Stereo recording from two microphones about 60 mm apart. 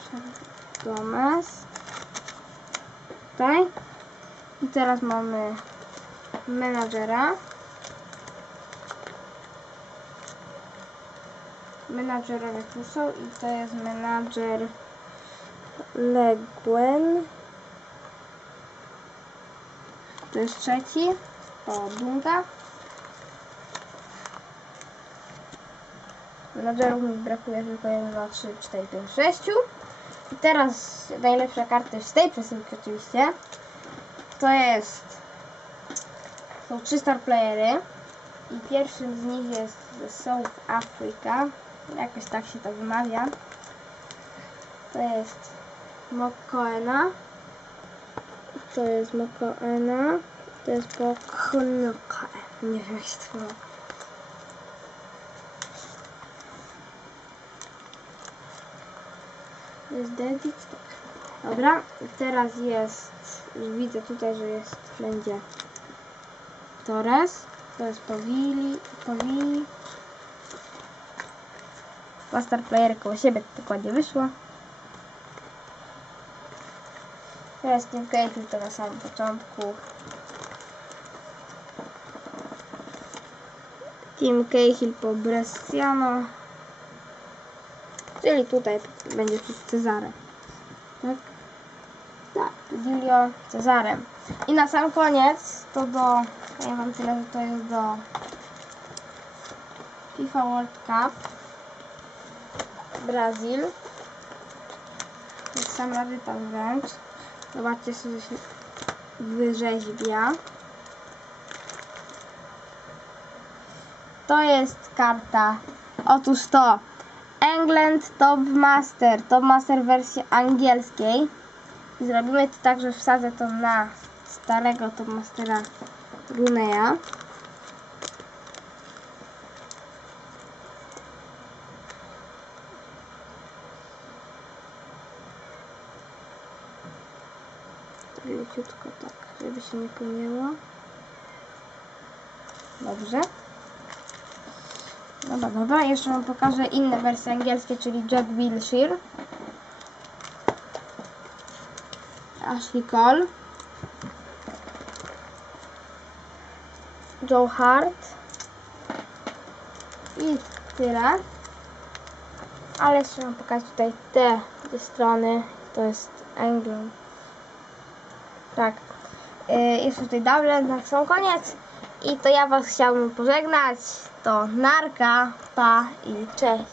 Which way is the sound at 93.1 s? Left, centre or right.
Centre.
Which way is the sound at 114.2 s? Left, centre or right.
Centre.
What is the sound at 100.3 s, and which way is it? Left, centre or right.
Speech, centre.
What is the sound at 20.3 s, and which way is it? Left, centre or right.
Speech, centre.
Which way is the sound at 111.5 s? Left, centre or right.
Centre.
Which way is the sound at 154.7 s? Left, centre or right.
Centre.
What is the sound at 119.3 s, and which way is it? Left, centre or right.
A woman's voice, right.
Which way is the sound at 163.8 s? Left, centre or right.
Left.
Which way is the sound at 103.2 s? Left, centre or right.
Centre.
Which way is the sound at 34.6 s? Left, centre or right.
Centre.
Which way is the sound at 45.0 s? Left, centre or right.
Centre.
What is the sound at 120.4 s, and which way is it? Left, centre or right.
Speech, centre.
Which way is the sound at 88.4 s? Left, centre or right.
Centre.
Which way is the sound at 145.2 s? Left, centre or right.
Centre.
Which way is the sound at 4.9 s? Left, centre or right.
Centre.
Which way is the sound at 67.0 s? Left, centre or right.
Centre.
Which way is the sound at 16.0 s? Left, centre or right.
Centre.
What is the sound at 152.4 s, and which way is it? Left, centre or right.
Speech, centre.